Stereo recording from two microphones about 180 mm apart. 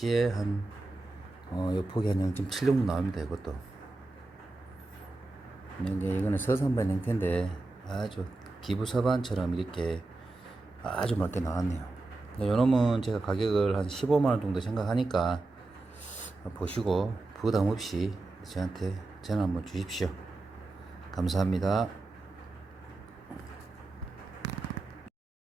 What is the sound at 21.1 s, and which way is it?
Speech, centre (ahead or behind).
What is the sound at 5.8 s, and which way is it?
Speech, 10° left (ahead or behind).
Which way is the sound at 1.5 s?
25° left (ahead or behind).